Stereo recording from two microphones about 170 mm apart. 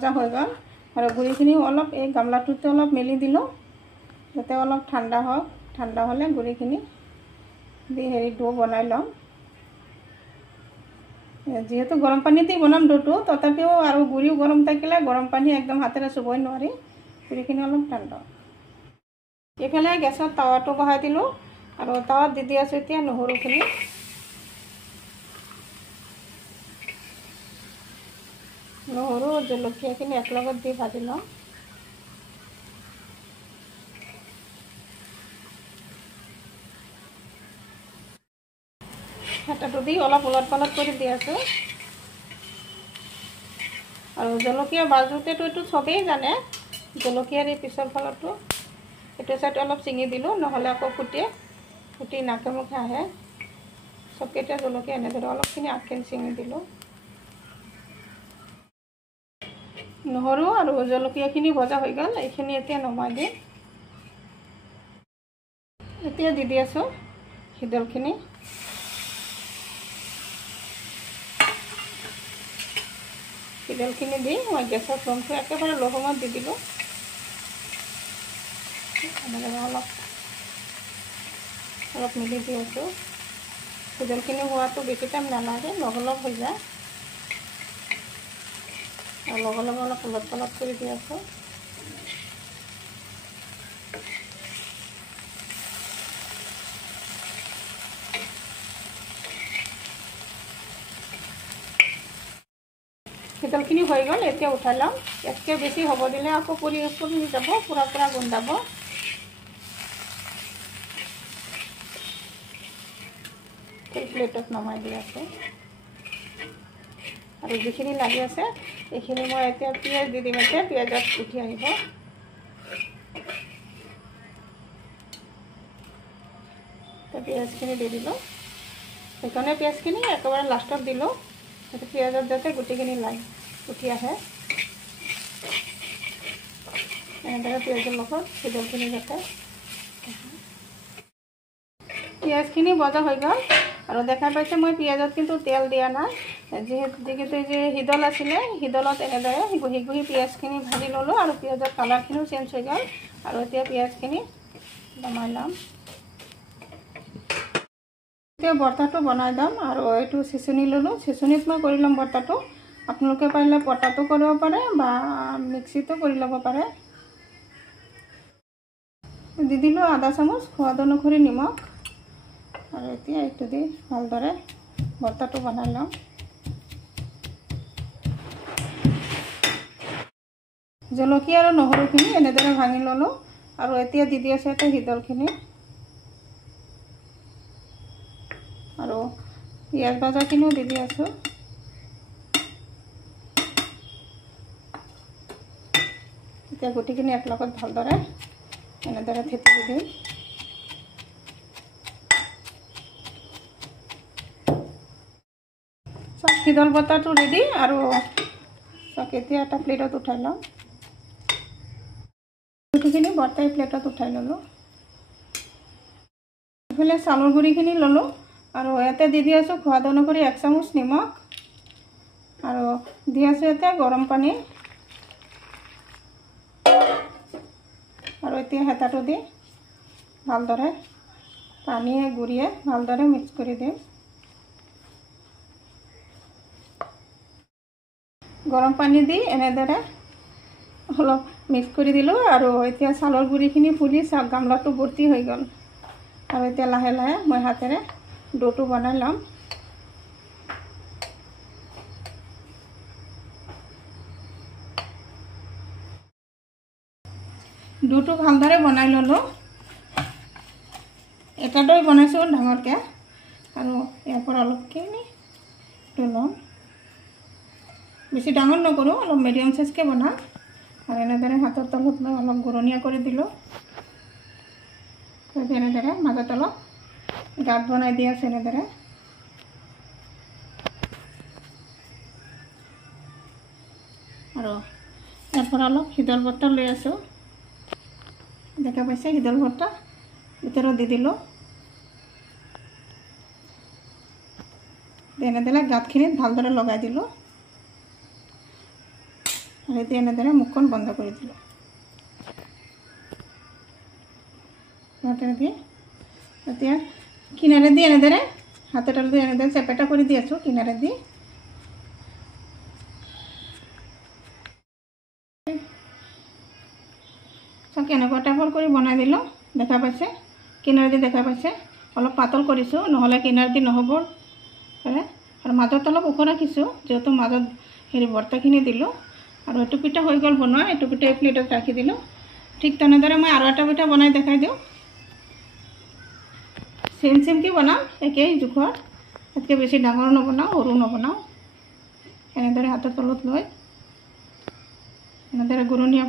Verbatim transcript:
হৈ গ'ল আৰু গুড়িখিনি অলপ এই গামলাটোতে অলপ মেলি দিলোঁ যাতে অলপ ঠাণ্ডা হওক ঠাণ্ডা হ'লে গুড়িখিনি দি হেৰি ডো বনাই লওঁ যেহেতু গৰম পানীতেই বনাম ডোটো তথাপিও আৰু গুড়িও গৰম থাকিলে গৰম পানী একদম হাতেৰে চুবই নোৱাৰি গুড়িখিনি অলপ ঠাণ্ডা এইফালে গেছত তাৱাটো বহাই দিলোঁ আৰু তাৱাত দি দি আছোঁ এতিয়া নহৰুখিনি নহৰু জলকীয়াখিনি একলগত দি ভাজি লওঁ হেতাটো দি অলপ উলট পালট কৰি দি আছোঁ আৰু জলকীয়া ভাজোতেতো এইটো চবেই জানে জলকীয়াৰ এই পিছৰ ফালতো এইটো চাইড অলপ চিঙি দিলোঁ নহ'লে আকৌ ফুটি ফুটি নাকে মুখে আহে চবকেইটা জলকীয়া এনেদৰে অলপখিনি আগখিনি চিঙি দিলোঁ নহৰু আৰু জলকীয়াখিনি ভজা হৈ গ'ল এইখিনি এতিয়া নমাই দিম এতিয়া দি দি আছোঁ সিদলখিনি সিদলখিনি দি মই গেছৰ ফ্লেমটো একেবাৰে ল' ফ্লেমত দি দিলোঁ এনেদৰে অলপ অলপ মিলি দি আছোঁ সিদলখিনি হোৱাটো বেছি টাইম নালাগে লগ লগ হৈ যায় আৰু লগে লগে অলপ উলট পালট কৰি দি আছোঁ সিদলখিনি হৈ গ'ল এতিয়া উঠাই লওঁ ইয়াতকৈ বেছি হ'ব দিলে আকৌ পুৰি পুৰি যাব পুৰা পুৰা গোন্ধাব প্লেটত নমাই দি আছোঁ আৰু যিখিনি লাগি আছে এইখিনি মই এতিয়া পিঁয়াজ দি দিম এতিয়া পিঁয়াজত উঠি আহিব পিঁয়াজখিনি দি দিলোঁ সেইকাৰণে পিঁয়াজখিনি একেবাৰে লাষ্টত দিলোঁ যাতে পিঁয়াজত যাতে গুটিখিনি লাগে উঠি আহে এনেদৰে পিঁয়াজৰ লগত সিদলখিনি যাতে পিঁয়াজখিনি ভজা হৈ গ'ল আৰু দেখা পাইছে মই পিঁয়াজত কিন্তু তেল দিয়া নাই যিহেতু যিহেতু যে সিদল আছিলে সিদলত এনেদৰে গুহি গুহি পিঁয়াজখিনি ভাজি ল'লোঁ আৰু পিঁয়াজৰ কালাৰখিনিও চেঞ্জ হৈ গ'ল আৰু এতিয়া পিঁয়াজখিনি নমাই ল'ম এতিয়া বৰ্তাটো বনাই ল'ম আৰু এইটো চিচুনি ল'লোঁ চিচুনিত মই কৰি ল'ম বৰ্তাটো আপোনালোকে পাৰিলে পটাটো কৰিব পাৰে বা মিক্সিটো কৰি ল'ব পাৰে দি দিলোঁ আধা চামুচ সোৱাদ অনুসৰি নিমখ আৰু এতিয়া এইটো দি ভালদৰে বৰ্তাটো বনাই ল'ম জলকীয়া আৰু নহৰুখিনি এনেদৰে ভাঙি ললোঁ আৰু এতিয়া দি দি আছে হিদলখিনি আৰু পিঁয়াজ ভাজাখিনিও দি দি আছোঁ এতিয়া গুটিখিনি একলগত ভালদৰে এনেদৰে থেতেলি দিম সব হিদল বটাটো ৰেডি আৰু সব এতিয়া এটা প্লেটত উঠাই লওঁ গুটিখিনি বটাই প্লেটত উঠাই ললোঁ ইফালে চাউলৰ গুড়িখিনি ললোঁ আৰু ইয়াতে দি দি আছোঁ সোৱাদ অনুসৰি এক চামুচ নিমখ আৰু দি আছোঁ ইয়াতে গৰম পানী আৰু এতিয়া হেতাটো দি ভালদৰে পানীয়ে গুড়িয়ে ভালদৰে মিক্স কৰি দিম গৰম পানী দি এনেদৰে অলপ মিক্স কৰি দিলোঁ আৰু এতিয়া চাউলৰ গুড়িখিনি ফুলি চাউল গামলাটো ভৰ্তি হৈ গ'ল আৰু এতিয়া লাহে লাহে মই হাতেৰে ডোটো বনাই ল'ম ডোটো ভালদৰে বনাই ল'লোঁ এটা দৈ বনাইছোঁ ডাঙৰকৈ আৰু ইয়াৰ পৰা অলপখিনি ডো ল'ম বেছি ডাঙৰ নকৰোঁ অলপ মিডিয়াম সাইজকৈ বনাম আৰু এনেদৰে হাতৰ তলত মই অলপ ঘূৰণীয়া কৰি দিলোঁ এনেদৰে মাজত অলপ গাঁত বনাই দি আছোঁ এনেদৰে আৰু ইয়াৰ পৰা অলপ হিদল বটা লৈ আছোঁ দেখা পাইছে হিদল বটা ভিতৰত দি দিলোঁ এনেদৰে গাঁতখিনিত ভালদৰে লগাই দিলোঁ আৰু এতিয়া এনেদৰে মুখখন বন্ধ কৰি দিলোঁ দি এতিয়া কিনাৰে দি এনেদৰে হাতৰ তলত এনেদৰে চেপেটা কৰি দি আছোঁ কিনাৰে দি চব এনেকুৱা টাইপৰ কৰি বনাই দিলোঁ দেখা পাইছে কিনাৰে দি দেখা পাইছে অলপ পাতল কৰিছোঁ নহ'লে কিনাৰে দি নহ'ব আৰু মাজত অলপ ওখ ৰাখিছোঁ যিহেতু মাজত হেৰি বৰ্তাখিনি দিলোঁ আৰু এইটো পিঠা হৈ গ'ল বনোৱা এইটো পিঠা এই প্লেটত ৰাখি দিলোঁ ঠিক তেনেদৰে মই আৰু এটা পিঠা বনাই দেখাই দিওঁ सेम सेम के बनाओ एक जुखर इतके बेसि डांगर नबनाओ सरू नबनाओ एनेदरे हाथर तलत लय एनेदरे गुरनिया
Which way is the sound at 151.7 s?
Centre (ahead or behind).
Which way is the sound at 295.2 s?
40° right (ahead or behind).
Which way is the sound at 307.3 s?
35° right (ahead or behind).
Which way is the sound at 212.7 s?
Centre (ahead or behind).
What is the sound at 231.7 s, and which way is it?
A woman's voice, 10° right (ahead or behind).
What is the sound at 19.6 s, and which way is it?
A woman's voice, 10° right (ahead or behind).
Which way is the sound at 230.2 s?
10° right (ahead or behind).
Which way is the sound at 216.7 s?
10° right (ahead or behind).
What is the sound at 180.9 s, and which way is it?
Speech, 15° right (ahead or behind).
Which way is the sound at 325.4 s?
35° right (ahead or behind).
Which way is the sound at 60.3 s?
5° right (ahead or behind).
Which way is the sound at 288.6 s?
45° right (ahead or behind).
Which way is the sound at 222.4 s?
15° right (ahead or behind).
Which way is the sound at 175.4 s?
10° right (ahead or behind).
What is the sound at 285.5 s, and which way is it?
A woman's voice, 40° right (ahead or behind).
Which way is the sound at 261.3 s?
40° right (ahead or behind).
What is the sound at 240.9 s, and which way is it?
A woman's voice, 15° right (ahead or behind).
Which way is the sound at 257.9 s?
40° right (ahead or behind).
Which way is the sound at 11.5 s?
15° right (ahead or behind).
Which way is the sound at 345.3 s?
35° right (ahead or behind).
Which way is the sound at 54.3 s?
5° right (ahead or behind).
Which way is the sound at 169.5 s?
15° right (ahead or behind).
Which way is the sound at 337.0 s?
35° right (ahead or behind).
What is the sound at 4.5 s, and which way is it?
A woman's voice, 15° right (ahead or behind).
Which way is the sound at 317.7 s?
35° right (ahead or behind).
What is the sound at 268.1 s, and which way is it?
A woman's voice, 45° right (ahead or behind).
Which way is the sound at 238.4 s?
10° right (ahead or behind).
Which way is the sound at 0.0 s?
15° right (ahead or behind).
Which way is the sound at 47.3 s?
5° right (ahead or behind).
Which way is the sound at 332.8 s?
40° right (ahead or behind).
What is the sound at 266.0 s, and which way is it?
Speech, 40° right (ahead or behind).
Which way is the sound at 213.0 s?
10° right (ahead or behind).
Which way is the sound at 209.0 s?
10° right (ahead or behind).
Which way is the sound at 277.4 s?
30° right (ahead or behind).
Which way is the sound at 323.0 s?
40° right (ahead or behind).